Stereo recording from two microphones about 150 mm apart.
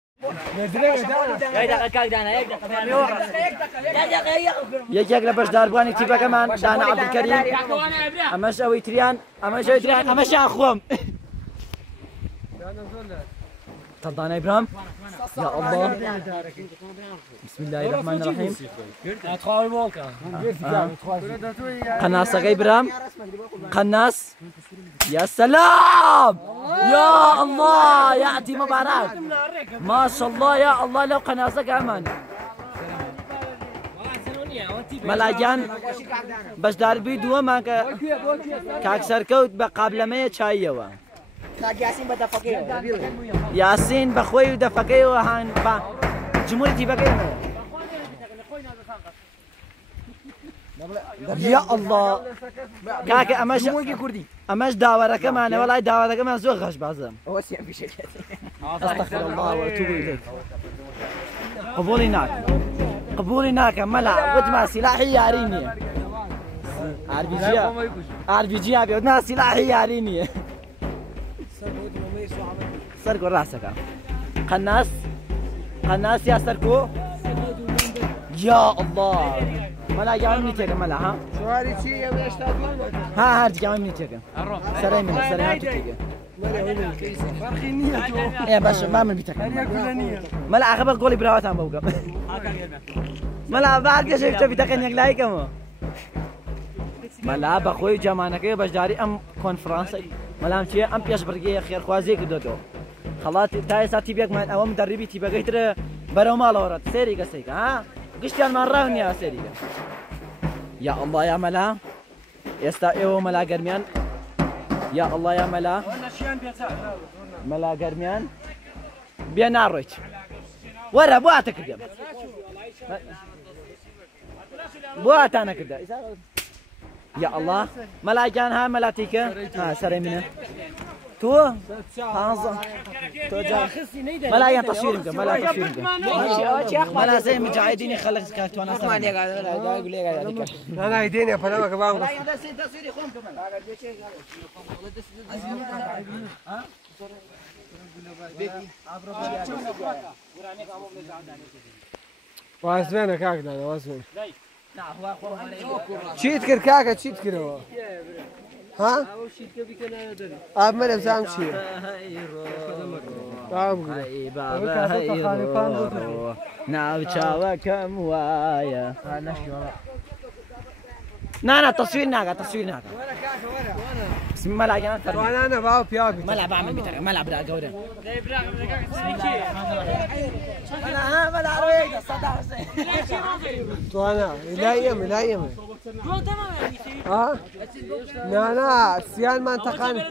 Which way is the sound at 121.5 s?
55° right (ahead or behind).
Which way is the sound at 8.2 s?
10° right (ahead or behind).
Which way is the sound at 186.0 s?
20° right (ahead or behind).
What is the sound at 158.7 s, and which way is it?
A man's voice, 25° right (ahead or behind).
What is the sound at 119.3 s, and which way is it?
Speech, 5° right (ahead or behind).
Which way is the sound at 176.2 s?
55° right (ahead or behind).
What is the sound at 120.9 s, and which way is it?
Speech, 5° right (ahead or behind).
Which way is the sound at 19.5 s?
15° right (ahead or behind).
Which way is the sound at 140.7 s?
5° left (ahead or behind).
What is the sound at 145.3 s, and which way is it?
A man's voice, 25° right (ahead or behind).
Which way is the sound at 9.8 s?
45° left (ahead or behind).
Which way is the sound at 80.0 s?
30° right (ahead or behind).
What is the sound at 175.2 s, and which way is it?
Speech, 15° left (ahead or behind).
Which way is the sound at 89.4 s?
15° right (ahead or behind).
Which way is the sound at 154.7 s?
10° right (ahead or behind).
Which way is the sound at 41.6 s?
50° right (ahead or behind).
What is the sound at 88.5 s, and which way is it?
Speech, 25° right (ahead or behind).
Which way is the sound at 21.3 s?
10° left (ahead or behind).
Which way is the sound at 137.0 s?
65° left (ahead or behind).